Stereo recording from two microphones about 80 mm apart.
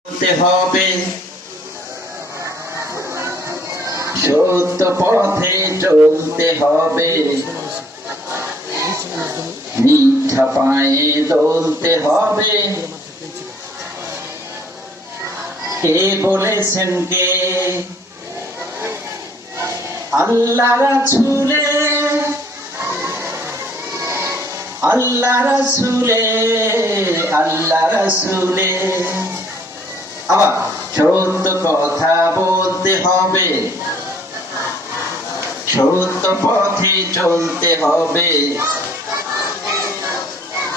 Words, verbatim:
বলতে হবে সত্য পথে চলতে হবে, মিথ্যা পায়ে চলতে হবে। কে বলেছেন কে? আল্লাহ রাসূলে, আল্লাহ রাসূলে, আল্লাহ রাসূলে। আবার সত্য কথা বলতে হবে, সত্য পথে চলতে হবে।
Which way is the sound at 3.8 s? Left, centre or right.
Right.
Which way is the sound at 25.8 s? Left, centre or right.
Right.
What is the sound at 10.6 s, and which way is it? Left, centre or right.
Speech, right.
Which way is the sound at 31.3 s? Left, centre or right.
Right.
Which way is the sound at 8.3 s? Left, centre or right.
Right.